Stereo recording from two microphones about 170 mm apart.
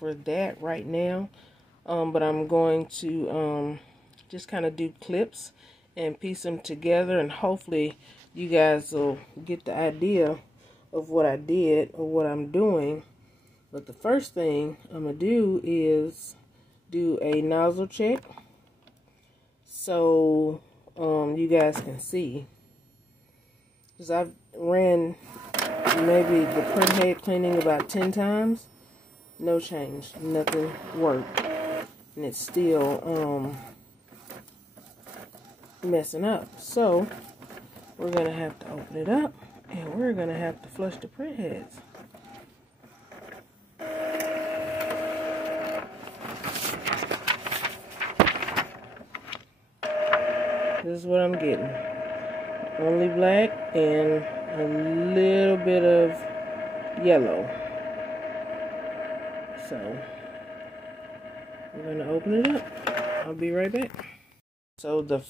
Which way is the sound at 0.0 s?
Centre (ahead or behind).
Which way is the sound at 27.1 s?
10° left (ahead or behind).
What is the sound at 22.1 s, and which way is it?
Speech, 10° left (ahead or behind).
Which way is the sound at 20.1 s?
35° left (ahead or behind).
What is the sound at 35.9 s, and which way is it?
Speech, 10° left (ahead or behind).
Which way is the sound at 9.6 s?
25° left (ahead or behind).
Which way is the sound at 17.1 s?
5° left (ahead or behind).